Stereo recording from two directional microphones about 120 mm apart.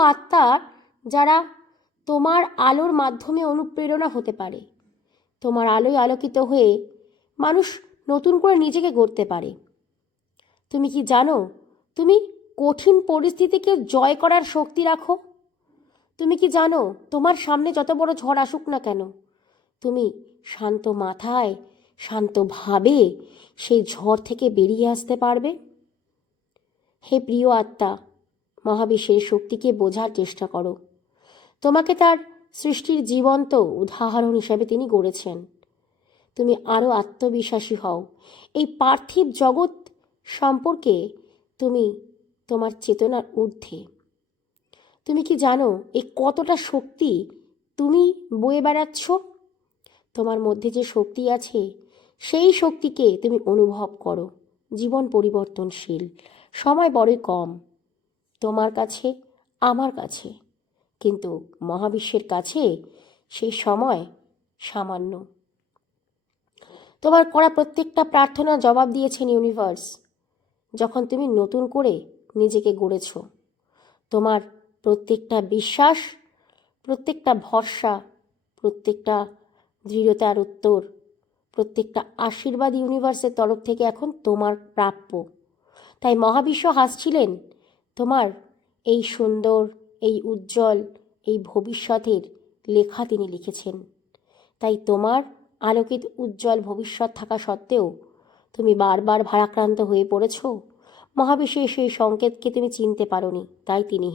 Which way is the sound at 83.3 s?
35° left (ahead or behind).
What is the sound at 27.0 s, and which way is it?
Speech, 40° left (ahead or behind).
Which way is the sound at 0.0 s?
35° left (ahead or behind).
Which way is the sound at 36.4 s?
40° left (ahead or behind).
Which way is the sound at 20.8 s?
40° left (ahead or behind).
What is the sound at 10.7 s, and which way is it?
A woman's voice, 40° left (ahead or behind).